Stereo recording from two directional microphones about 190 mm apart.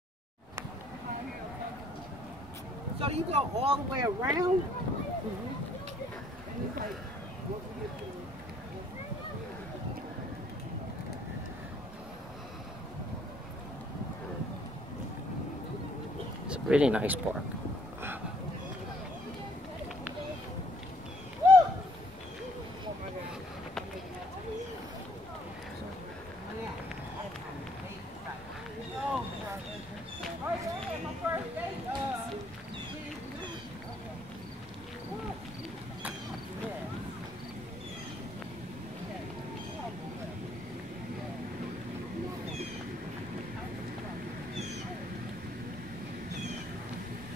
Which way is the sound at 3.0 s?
30° right (ahead or behind).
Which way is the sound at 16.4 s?
5° right (ahead or behind).